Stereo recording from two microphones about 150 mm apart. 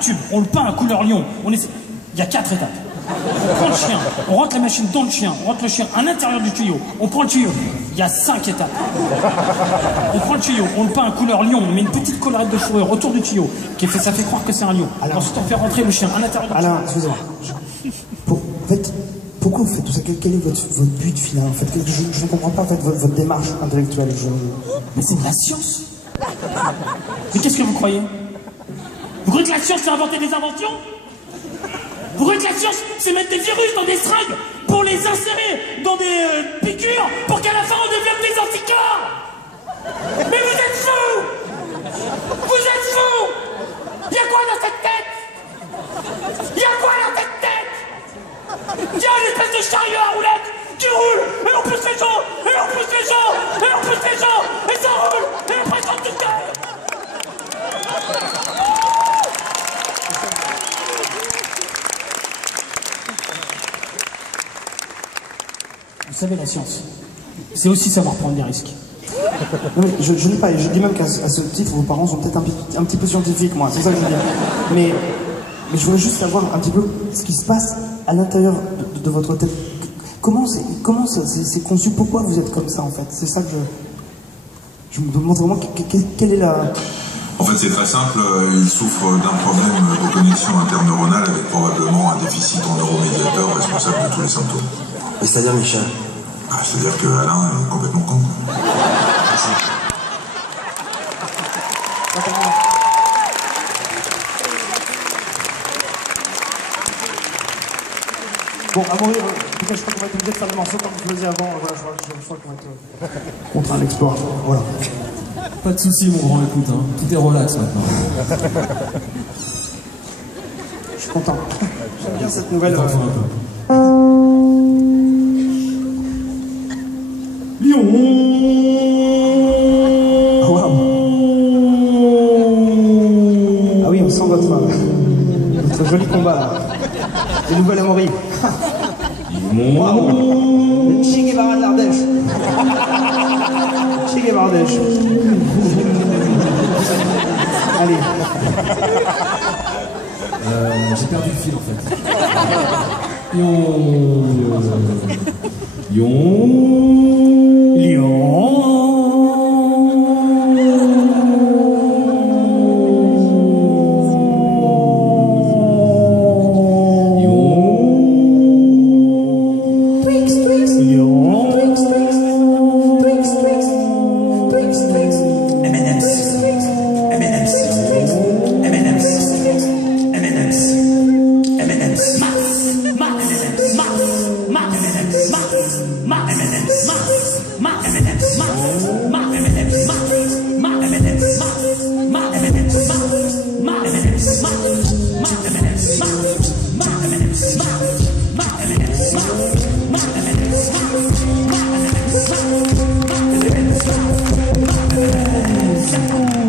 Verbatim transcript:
tube, on le peint à couleur lion. On essaie... Il y a quatre étapes. On prend le chien, on rentre la machine dans le chien, on rentre le chien à l'intérieur du tuyau, on prend le tuyau. Il y a cinq étapes. On prend le tuyau, on le peint à couleur lion, on met une petite collerette de fourrure autour du tuyau, qui fait, ça fait croire que c'est un lion. Alain. Ensuite, on fait rentrer le chien à l'intérieur du tuyau. Alain, excusez-moi. Pour, en fait, pourquoi vous faites tout ça? Quel, quel est votre, votre but final? En fait, je, je ne comprends pas en fait, votre, votre démarche intellectuelle. Je... Mais c'est de la science. Mais qu'est-ce que vous croyez? Vous croyez que la science, c'est inventer des inventions? Vous croyez que la science, c'est mettre des virus dans des seringues pour les insérer dans des euh, piqûres pour qu'à la fin on développe des anticorps? Mais vous êtes fous! Vous êtes fous! Y'a quoi dans cette tête? Y'a quoi dans cette tête? Y'a une espèce de chariot à roulettes qui roule, et on pousse les gens, et on pousse les gens, et on pousse les gens, et ça roule, et on présente tout ça. Vous savez, la science, c'est aussi savoir prendre des risques. Non, mais je, je, dis pas, je dis même qu'à ce titre, vos parents sont peut-être un, un petit peu scientifiques, moi, c'est ça que je veux dire. Mais, mais je voudrais juste savoir un petit peu ce qui se passe à l'intérieur de, de, de votre tête. Comment c'est comment c'est conçu? Pourquoi vous êtes comme ça, en fait? C'est ça que je, je me demande vraiment quelle, quelle est la... En fait, c'est très simple, il souffre d'un problème de connexion interneuronale avec probablement un déficit en neuromédiateur responsable de tous les symptômes. C'est-à-dire, Michel? Ah, c'est-à-dire que Alain est complètement con. Merci. Bon, à mourir, peut-être je crois qu'on va être obligé de faire le morceau comme vous faisiez avant. Voilà, je crois, je crois qu'on va être contre un exploit. Voilà. Pas de soucis, mon grand, écoute, hein. Tout est relax maintenant. Je suis content. J'aime bien cette nouvelle. Euh... Lion. Oh, wow. Ah oui, on sent votre, votre joli combat là. Les nouvelles Amaury. Waouh. Le Che Guevara de l'Ardèche. Che Guevara d'Ardèche. Allez. Euh, J'ai perdu le fil en fait. Lion. Lion. Lion.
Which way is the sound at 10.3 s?
45° left (ahead or behind).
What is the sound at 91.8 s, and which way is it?
Speech, 45° right (ahead or behind).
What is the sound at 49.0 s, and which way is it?
Music, 45° left (ahead or behind).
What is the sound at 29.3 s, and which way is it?
A man's voice, 45° left (ahead or behind).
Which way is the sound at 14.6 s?
40° left (ahead or behind).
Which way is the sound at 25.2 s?
45° left (ahead or behind).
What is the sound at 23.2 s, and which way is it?
A man's voice, 45° left (ahead or behind).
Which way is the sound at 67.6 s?
45° left (ahead or behind).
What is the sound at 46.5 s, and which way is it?
Music, 45° left (ahead or behind).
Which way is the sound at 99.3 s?
55° left (ahead or behind).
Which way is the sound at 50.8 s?
45° left (ahead or behind).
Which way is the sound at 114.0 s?
60° left (ahead or behind).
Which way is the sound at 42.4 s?
45° left (ahead or behind).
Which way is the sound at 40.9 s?
50° left (ahead or behind).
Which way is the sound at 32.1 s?
45° left (ahead or behind).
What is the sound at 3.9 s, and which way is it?
Speech, 45° left (ahead or behind).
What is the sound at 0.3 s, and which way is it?
Speech, 45° left (ahead or behind).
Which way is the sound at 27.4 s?
45° left (ahead or behind).